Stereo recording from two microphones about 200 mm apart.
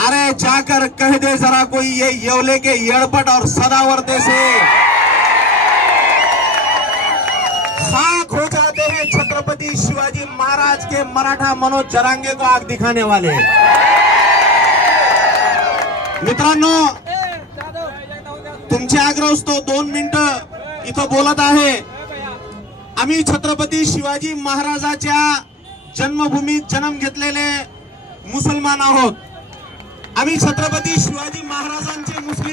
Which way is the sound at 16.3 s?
5° left (ahead or behind).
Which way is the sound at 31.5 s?
10° right (ahead or behind).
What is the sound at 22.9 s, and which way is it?
A man's voice, centre (ahead or behind).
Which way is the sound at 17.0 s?
15° right (ahead or behind).